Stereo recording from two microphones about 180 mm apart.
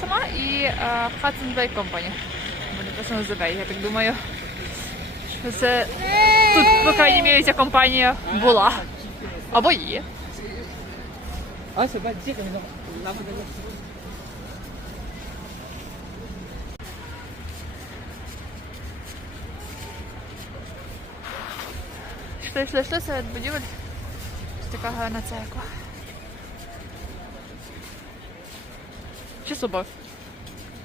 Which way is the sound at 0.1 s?
15° right (ahead or behind).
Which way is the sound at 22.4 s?
10° right (ahead or behind).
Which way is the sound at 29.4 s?
5° right (ahead or behind).